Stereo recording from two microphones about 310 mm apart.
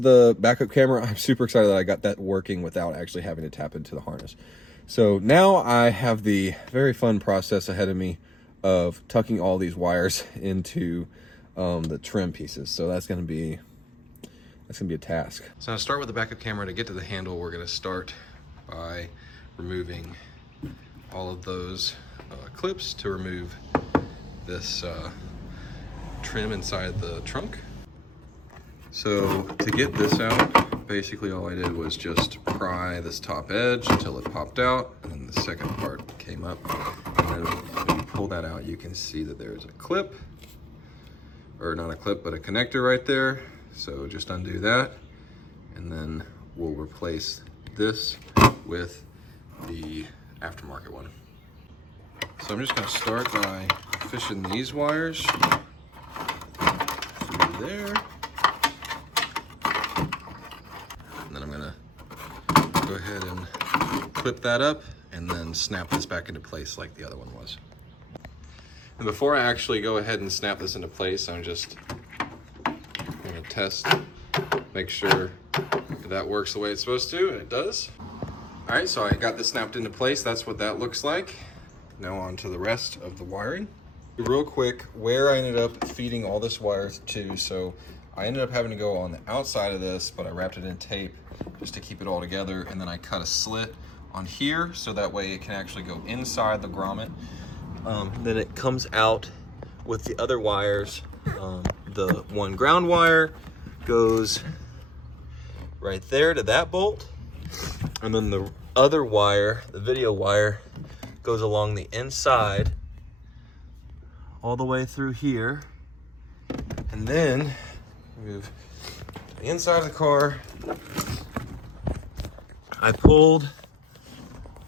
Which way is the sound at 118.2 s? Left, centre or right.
Centre.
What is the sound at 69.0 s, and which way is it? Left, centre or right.
Speech, centre.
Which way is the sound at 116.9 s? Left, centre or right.
Centre.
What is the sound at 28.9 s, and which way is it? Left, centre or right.
Speech, centre.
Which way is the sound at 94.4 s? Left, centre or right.
Centre.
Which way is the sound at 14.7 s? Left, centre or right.
Centre.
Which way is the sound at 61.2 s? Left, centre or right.
Centre.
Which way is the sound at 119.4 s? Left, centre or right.
Centre.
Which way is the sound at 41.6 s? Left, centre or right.
Centre.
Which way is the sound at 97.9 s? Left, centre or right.
Centre.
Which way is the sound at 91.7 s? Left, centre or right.
Left.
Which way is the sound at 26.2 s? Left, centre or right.
Centre.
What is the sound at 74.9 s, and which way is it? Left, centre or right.
Speech, centre.